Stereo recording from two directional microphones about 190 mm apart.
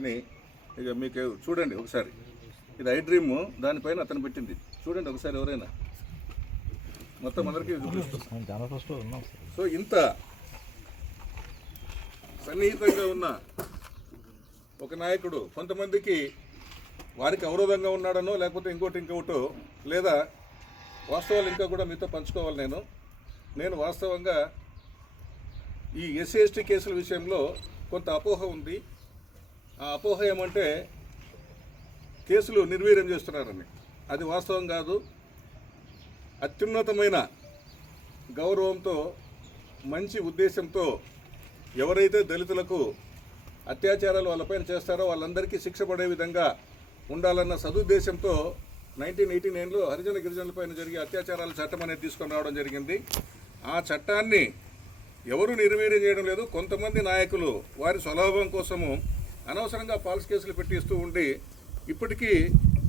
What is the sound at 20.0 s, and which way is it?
Speech, 15° left (ahead or behind).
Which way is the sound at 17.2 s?
15° left (ahead or behind).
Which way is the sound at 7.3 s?
15° left (ahead or behind).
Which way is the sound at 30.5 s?
20° left (ahead or behind).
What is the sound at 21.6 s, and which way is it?
Speech, 15° left (ahead or behind).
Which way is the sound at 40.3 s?
20° left (ahead or behind).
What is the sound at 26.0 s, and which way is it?
Speech, 15° left (ahead or behind).